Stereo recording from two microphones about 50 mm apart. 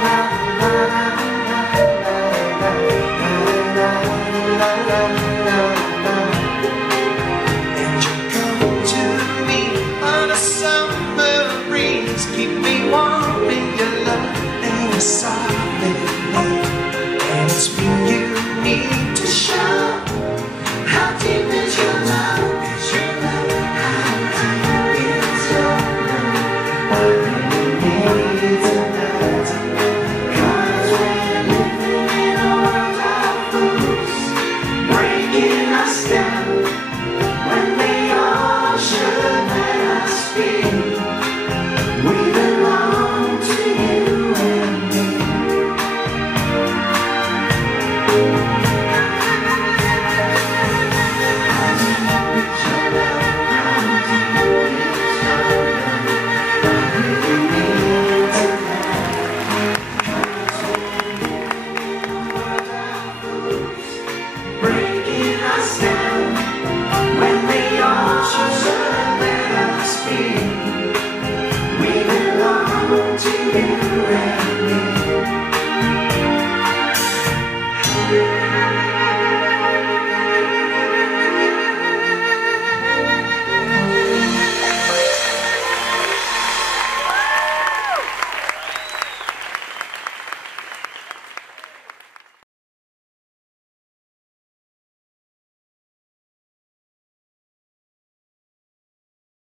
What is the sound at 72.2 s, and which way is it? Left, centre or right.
Music, centre.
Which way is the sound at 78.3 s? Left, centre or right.
Left.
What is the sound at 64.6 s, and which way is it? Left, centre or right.
Music, centre.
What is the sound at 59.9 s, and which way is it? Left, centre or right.
Music, left.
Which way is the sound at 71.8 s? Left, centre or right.
Left.